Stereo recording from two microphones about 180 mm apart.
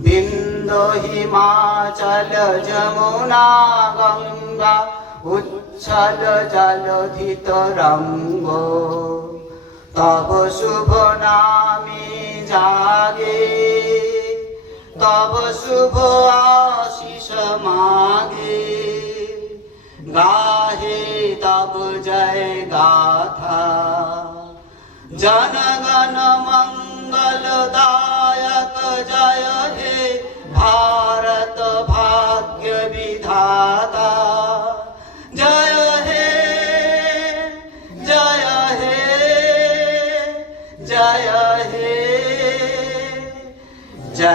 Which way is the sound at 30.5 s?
40° right (ahead or behind).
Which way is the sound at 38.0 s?
35° right (ahead or behind).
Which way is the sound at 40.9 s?
35° right (ahead or behind).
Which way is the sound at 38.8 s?
35° right (ahead or behind).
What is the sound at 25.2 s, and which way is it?
Chant, 40° right (ahead or behind).